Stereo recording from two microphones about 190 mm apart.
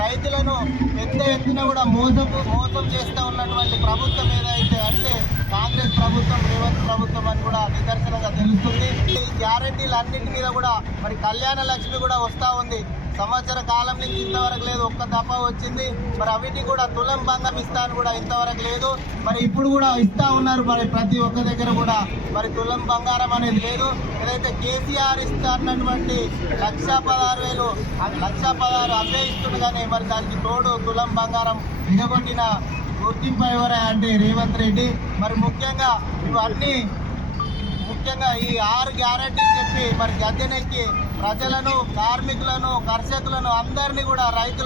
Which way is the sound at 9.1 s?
20° right (ahead or behind).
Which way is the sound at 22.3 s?
25° right (ahead or behind).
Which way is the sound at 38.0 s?
25° right (ahead or behind).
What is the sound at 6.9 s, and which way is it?
Speech, 20° right (ahead or behind).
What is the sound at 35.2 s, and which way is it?
Speech, 25° right (ahead or behind).